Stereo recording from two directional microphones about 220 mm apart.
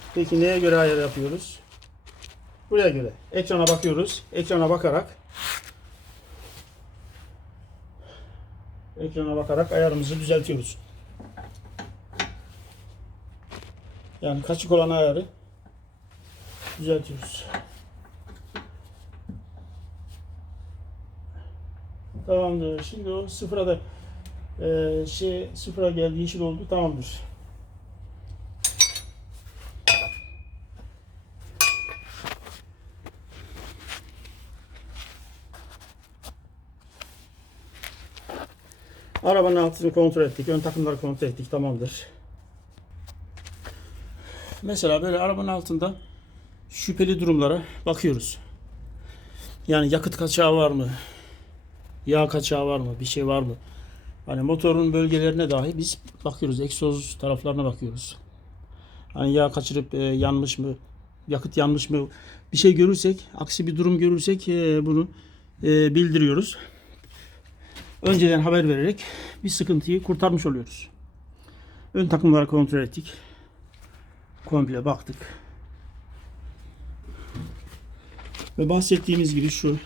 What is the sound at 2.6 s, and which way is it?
Speech, 20° left (ahead or behind).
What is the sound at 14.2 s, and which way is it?
Speech, 20° left (ahead or behind).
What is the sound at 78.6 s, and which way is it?
Speech, 30° right (ahead or behind).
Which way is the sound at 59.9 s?
20° left (ahead or behind).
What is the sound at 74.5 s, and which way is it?
Speech, 5° right (ahead or behind).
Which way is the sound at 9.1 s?
15° left (ahead or behind).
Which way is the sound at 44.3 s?
15° left (ahead or behind).